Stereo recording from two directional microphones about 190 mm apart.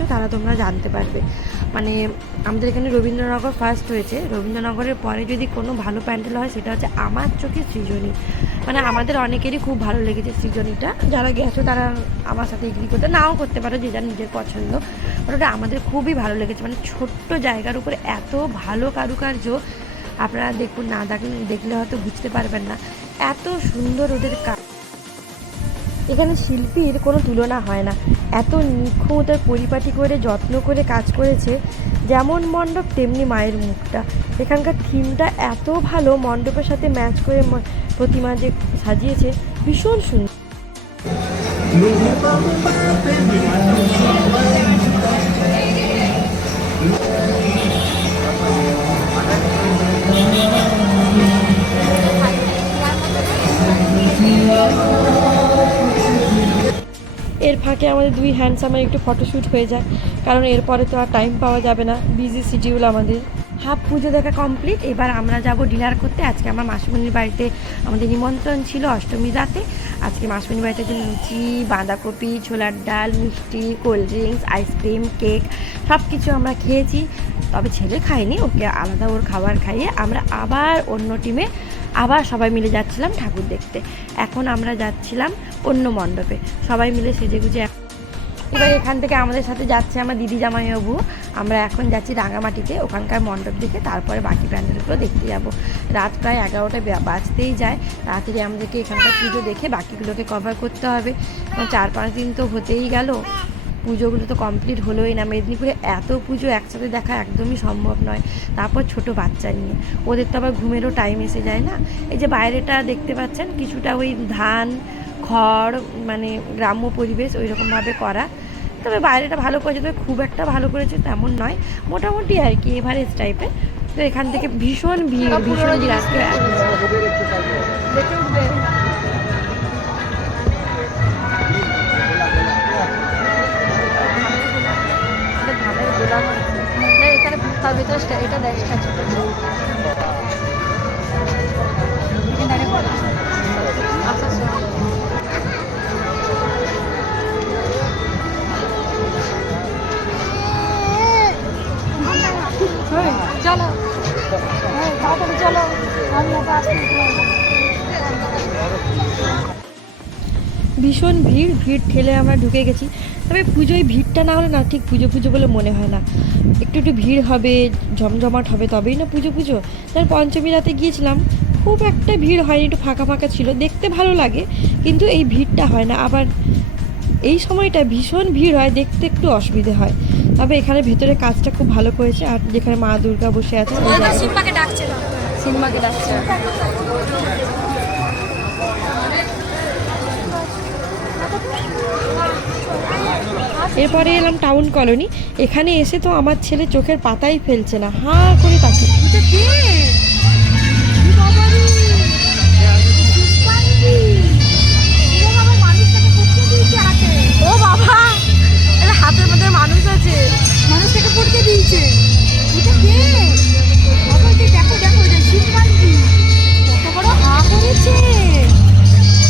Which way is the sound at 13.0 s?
15° right (ahead or behind).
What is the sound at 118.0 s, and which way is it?
Speech, 10° right (ahead or behind).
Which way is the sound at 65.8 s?
Centre (ahead or behind).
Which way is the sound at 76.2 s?
15° right (ahead or behind).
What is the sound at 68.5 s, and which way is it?
Speech, centre (ahead or behind).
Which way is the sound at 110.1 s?
10° right (ahead or behind).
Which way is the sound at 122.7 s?
Centre (ahead or behind).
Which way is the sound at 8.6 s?
5° right (ahead or behind).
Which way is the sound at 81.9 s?
5° left (ahead or behind).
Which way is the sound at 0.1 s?
15° right (ahead or behind).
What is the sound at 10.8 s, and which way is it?
Speech, 25° right (ahead or behind).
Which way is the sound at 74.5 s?
Centre (ahead or behind).